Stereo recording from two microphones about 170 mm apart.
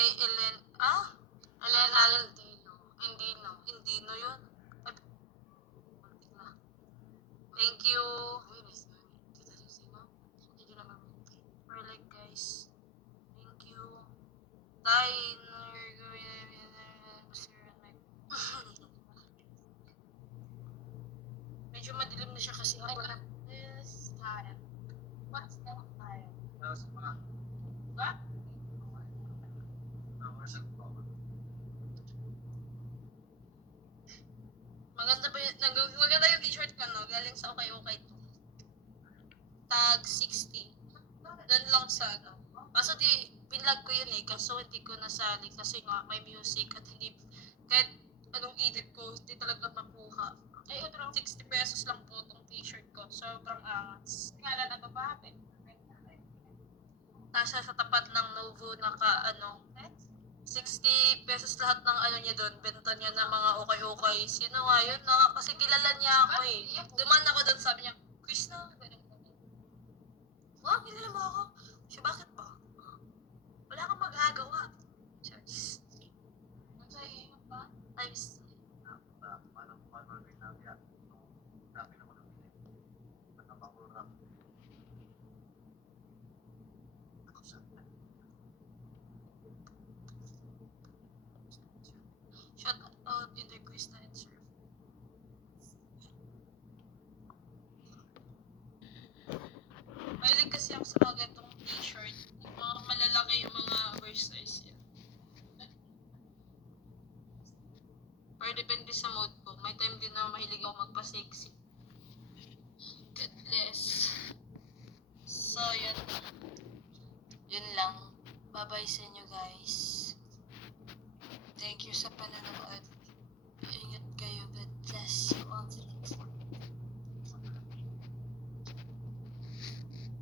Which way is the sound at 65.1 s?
10° right (ahead or behind).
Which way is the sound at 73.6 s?
10° right (ahead or behind).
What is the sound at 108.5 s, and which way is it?
A woman's voice, 35° left (ahead or behind).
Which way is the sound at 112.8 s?
35° left (ahead or behind).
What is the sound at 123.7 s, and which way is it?
Whispering, 5° right (ahead or behind).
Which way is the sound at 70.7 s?
10° right (ahead or behind).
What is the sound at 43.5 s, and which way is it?
A woman's voice, 10° right (ahead or behind).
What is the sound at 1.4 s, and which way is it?
A woman's voice, 10° right (ahead or behind).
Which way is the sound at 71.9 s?
10° right (ahead or behind).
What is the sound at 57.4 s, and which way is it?
A woman's voice, 10° right (ahead or behind).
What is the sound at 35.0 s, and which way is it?
Speech, 10° right (ahead or behind).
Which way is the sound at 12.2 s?
10° right (ahead or behind).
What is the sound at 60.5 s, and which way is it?
A woman's voice, 10° right (ahead or behind).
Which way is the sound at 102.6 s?
30° left (ahead or behind).